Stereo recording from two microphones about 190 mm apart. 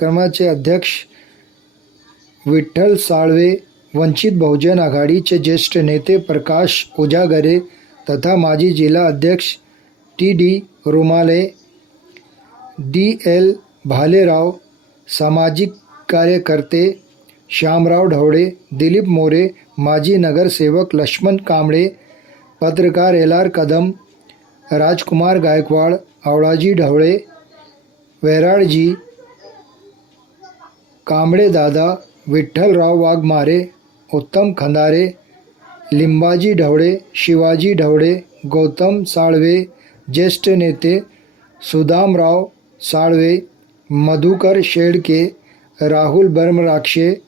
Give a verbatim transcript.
कार्यक्रमाचे अध्यक्ष विठ्ठल साळवे, वंचित बहुजन आघाडीचे ज्येष्ठ नेते प्रकाश ओजागरे तथा माजी जिला अध्यक्ष T D रुमाले, D L Bhalerao, सामाजिक कार्यकर्ते श्यामराव ढवळे, दिलीप मोरे, माजी नगरसेवक लक्ष्मण कांबळे, पत्रकार एल आर कदम, राजकुमार गायकवाड, आवळाजी ढवळे, वैराळजी, कांबळे दादा, विठ्ठलराव वाघमारे, उत्तम खंदारे, लिंबाजी ढवळे, शिवाजी ढवळे, गौतम साळवे, ज्येष्ठ नेते सुदामराव साळवे, मधुकर शेळके, राहुल बर्मराक्षे,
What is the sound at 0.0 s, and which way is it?
Speech, 40° right (ahead or behind).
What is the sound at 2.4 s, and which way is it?
Speech, 45° right (ahead or behind).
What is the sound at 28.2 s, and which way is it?
Speech, 40° right (ahead or behind).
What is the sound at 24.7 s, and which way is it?
Speech, 40° right (ahead or behind).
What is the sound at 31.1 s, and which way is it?
Speech, 40° right (ahead or behind).